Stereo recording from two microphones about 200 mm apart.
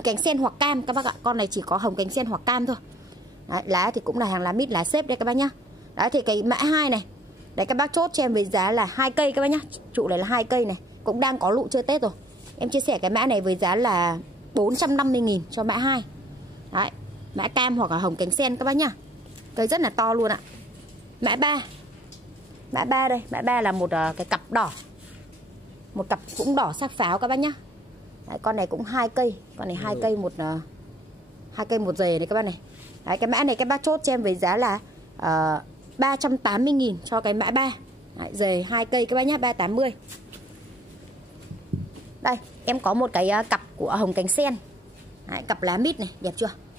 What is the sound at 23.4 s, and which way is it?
Speech, 10° right (ahead or behind).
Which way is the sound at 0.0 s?
20° right (ahead or behind).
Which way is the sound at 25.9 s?
10° right (ahead or behind).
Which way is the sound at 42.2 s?
15° right (ahead or behind).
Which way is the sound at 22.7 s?
15° right (ahead or behind).